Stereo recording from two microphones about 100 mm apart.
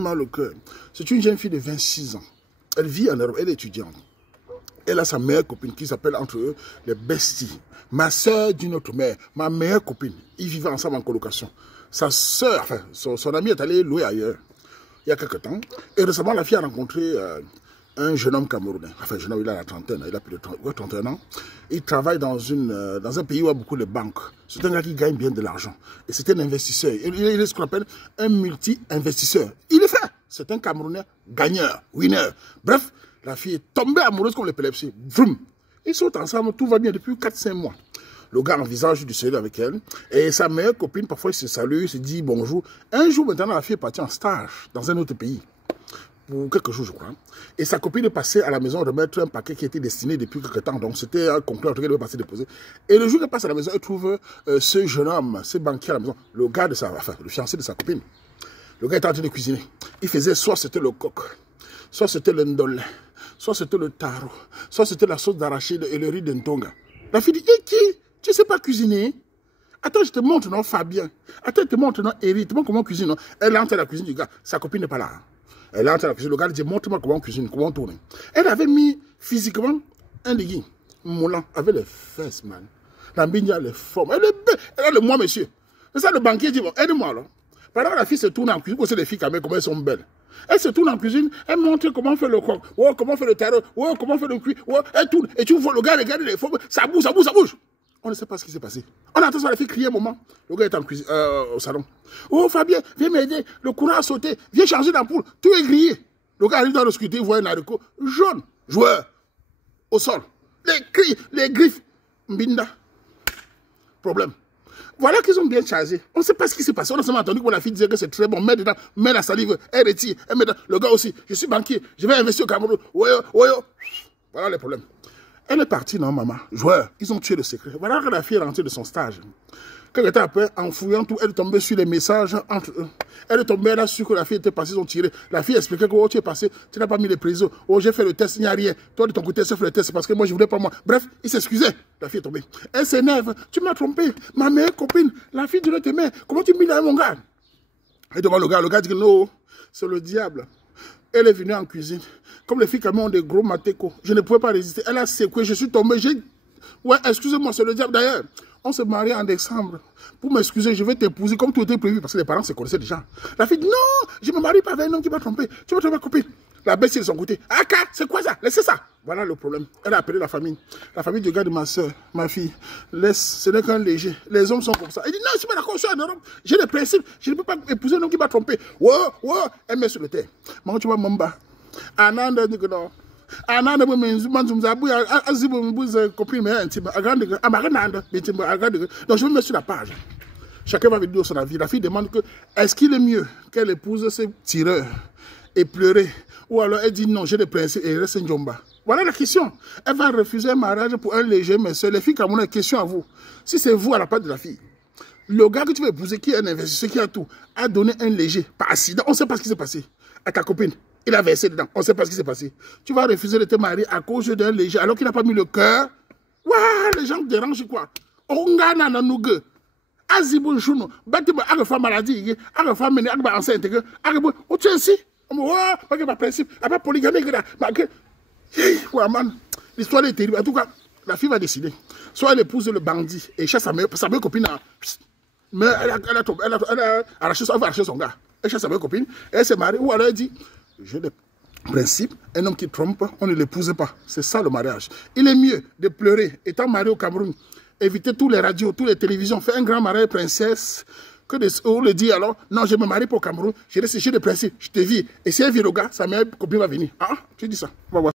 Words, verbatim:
mal au cœur. C'est une jeune fille de vingt-six ans. Elle vit en Europe, elle est étudiante. Elle a sa meilleure copine qui s'appelle entre eux les besties. Ma soeur d'une autre mère, ma meilleure copine. Ils vivaient ensemble en colocation. Sa soeur, enfin, son, son amie est allée louer ailleurs il y a quelques temps. Et récemment, la fille a rencontré euh, un jeune homme camerounais. Enfin, jeune homme, il a la trentaine, il a plus de trente et un ans. Il travaille dans, une, euh, dans un pays où il y a beaucoup de banques. C'est un gars qui gagne bien de l'argent. Et c'est un investisseur. Il, il est ce qu'on appelle un multi-investisseur. Il est fait. C'est un Camerounais gagneur, winner. Bref, la fille est tombée amoureuse comme l'épilepsie. Vroom. Ils sont ensemble, tout va bien depuis quatre cinq mois. Le gars envisage du sérieux avec elle. Et sa meilleure copine, parfois, il se salue, il se dit bonjour. Un jour, maintenant, la fille est partie en stage dans un autre pays. Pour quelques jours, je crois. Et sa copine est passée à la maison remettre un paquet qui était destiné depuis quelques temps. Donc, c'était un conclu, en tout cas, elle devait passer déposer. Et le jour qu'elle passe à la maison, elle trouve euh, ce jeune homme, ce banquier à la maison. Le gars de sa, enfin, le fiancé de sa copine. Le gars était en train de cuisiner. Il faisait soit c'était le coq, soit c'était le ndolé, soit c'était le taro, soit c'était la sauce d'arachide et le riz d'Ntonga. La fille dit, et qui? Tu ne sais pas cuisiner? Attends, je te montre, non, Fabien. Attends, je te montre, non, Eric. Tu montres comment on cuisine, non? Elle entre à la cuisine du gars. Sa copine n'est pas là. Elle entre à la cuisine. Le gars dit, montre-moi comment on cuisine, comment on tourne. Elle avait mis physiquement un legging moulant, avec les fesses, man. La bigna, les formes. Elle est belle. Elle a le moi, monsieur. C'est ça, le banquier dit, bon, aide-moi, alors. Pendant que la fille se tourne en cuisine, vous savez les filles, quand même, comment elles sont belles. Elle se tourne en cuisine, elle montre comment faire le coq, oh, comment faire le tarot, oh, comment faire le cuit, oh, elle tourne. Et tu vois le gars, regarde les formes, ça bouge, ça bouge, ça bouge. On ne sait pas ce qui s'est passé. On a entendu la fille crier un moment. Le gars est en cuisine, euh, au salon. Oh, Fabien, viens m'aider. Le courant a sauté. Viens changer d'ampoule. Tout est grillé. Le gars arrive dans le scrutin, il voit un haricot jaune. Joueur. Au sol. Les cris, les griffes. Mbinda. Problème. Voilà qu'ils ont bien chargé. On ne sait pas ce qui s'est passé. On a seulement entendu que la fille disait que c'est très bon. Mets dedans, mets la salive, elle retire, elle met dedans. Le gars aussi, je suis banquier, je vais investir au Cameroun. Ouais, ouais, ouais. Voilà les problèmes. Elle est partie, non, maman. Joueur, ils ont tué le secret. Voilà que la fille est rentrée de son stage. Quelques temps après, en fouillant tout, elle est tombée sur les messages entre eux. Elle est tombée, elle a su que la fille était passée, ils ont tiré. La fille expliquait que oh, tu es passé, tu n'as pas mis les prisons. Oh, j'ai fait le test, il n'y a rien. Toi, de ton côté, tu as fait le test parce que moi, je ne voulais pas moi. Bref, il s'excusait. La fille est tombée. Elle s'énerve. Tu m'as trompé. Ma meilleure copine, la fille de notre mère. Comment tu me mets là, mon gars? Elle demande le gars. Le gars dit non, c'est le diable. Elle est venue en cuisine. Comme les filles quand même ont des gros matécos. Je ne pouvais pas résister. Elle a secoué. Je suis tombé. J'ai... Ouais, excusez-moi, c'est le diable. D'ailleurs, on s'est marié en décembre. Pour m'excuser, je vais t'épouser comme tout était prévu. Parce que les parents se connaissaient déjà. La fille dit non, je ne me marie pas avec un homme qui m'a trompé. Tu vas tromper ma copine. La bête de son côté. Ah, c'est quoi ça? Laissez ça. Voilà le problème. Elle a appelé la famille. La famille du gars de ma soeur, ma fille. Laisse, ce n'est qu'un léger. Les hommes sont comme ça. Elle dit non, je suis pas d'accord, je suis en Europe. J'ai des principes. Je ne peux pas épouser un homme qui m'a trompé. Wow, wow. Elle met sur le terre. Maman, tu vas m'emba. Ananda dit que non. Ananda me manzumzabu azibu mbuze copine mais intime. Agrande amarananda. Donc je vais mettre sur la page. Chacun va venir son avis. La fille demande que est-ce qu'il est mieux qu'elle épouse ce tireur et pleurer? Ou alors elle dit non, j'ai des principes et reste un jomba. Voilà la question. Elle va refuser un mariage pour un léger monsieur. Les filles, comme on a une question à vous. Si c'est vous à la part de la fille, le gars que tu veux épouser, qui est un investisseur, qui a tout, a donné un léger par accident. On ne sait pas ce qui s'est passé. À ta copine, il a versé dedans. On ne sait pas ce qui s'est passé. Tu vas refuser de te marier à cause d'un léger alors qu'il n'a pas mis le cœur. Waouh, les gens te dérangent quoi? On gagne dans nos gueux. Azibou chouno, bâtiment, à refaire maladie, à refaire mener, à refaire enceinte, à refaire. Oh, tu es ici? Oh, pas que ma principe, pas polygamie, l'histoire est terrible. En tout cas, la fille va décider. Soit elle épouse le bandit et chasse sa meilleure, sa meilleure copine. Mais elle a, elle a, elle a, elle a arraché, elle va arracher son gars. Elle chasse sa meilleure copine, elle se marie. Ou alors elle dit, j'ai des principes, un homme qui trompe, on ne l'épouse pas. C'est ça le mariage. Il est mieux de pleurer, étant marié au Cameroun, éviter tous les radios, toutes les télévisions, faire un grand mariage princesse, que de, on le dit alors, non, je me marie pour le Cameroun, j'ai des principes, je te vis. Et si elle vit le gars, sa meilleure copine va venir. Ah, tu dis ça. On va voir.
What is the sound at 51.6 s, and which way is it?
Speech, 35° left (ahead or behind).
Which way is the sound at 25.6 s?
30° left (ahead or behind).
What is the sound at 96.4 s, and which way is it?
Speech, 55° left (ahead or behind).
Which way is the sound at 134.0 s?
10° left (ahead or behind).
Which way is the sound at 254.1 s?
10° left (ahead or behind).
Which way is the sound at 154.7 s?
45° left (ahead or behind).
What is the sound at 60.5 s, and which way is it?
Speech, 40° left (ahead or behind).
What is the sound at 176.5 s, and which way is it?
Speech, 5° left (ahead or behind).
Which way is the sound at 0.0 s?
Centre (ahead or behind).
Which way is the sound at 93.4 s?
55° left (ahead or behind).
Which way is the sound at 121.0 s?
55° left (ahead or behind).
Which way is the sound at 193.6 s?
50° left (ahead or behind).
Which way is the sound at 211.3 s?
35° left (ahead or behind).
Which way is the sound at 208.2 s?
40° left (ahead or behind).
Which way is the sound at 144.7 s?
5° left (ahead or behind).